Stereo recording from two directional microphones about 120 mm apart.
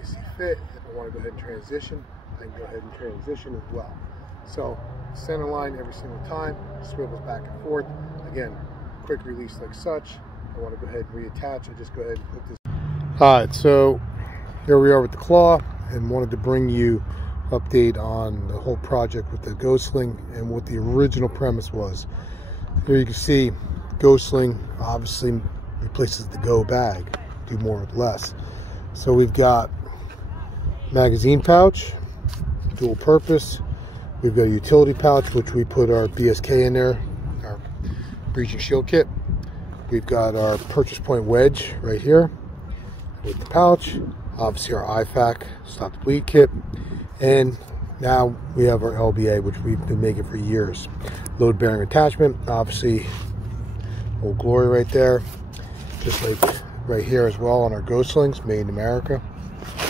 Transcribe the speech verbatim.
see fit. If I want to go ahead and transition, I can go ahead and transition as well. So center line every single time, swivels back and forth. Again, quick release like such. I want to go ahead and reattach. I just go ahead and put this. All right, so here we are with the claw, and wanted to bring you update on the whole project with the Ghostling and what the original premise was. Here you can see Ghostling obviously replaces the Go bag, do more with less. So we've got magazine pouch, dual purpose. We've got a utility pouch, which we put our B S K in there, our breaching shield kit. We've got our purchase point wedge right here with the pouch. Obviously our I FAC stop the bleed kit. And now we have our L B A, which we've been making for years. Load bearing attachment, obviously Old Glory right there. Just like right here as well on our Ghostlings, made in America.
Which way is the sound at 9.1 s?
35° left (ahead or behind).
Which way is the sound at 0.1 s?
40° left (ahead or behind).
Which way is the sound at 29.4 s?
30° left (ahead or behind).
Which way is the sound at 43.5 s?
20° left (ahead or behind).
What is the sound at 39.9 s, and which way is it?
Speech, 15° left (ahead or behind).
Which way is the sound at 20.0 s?
20° left (ahead or behind).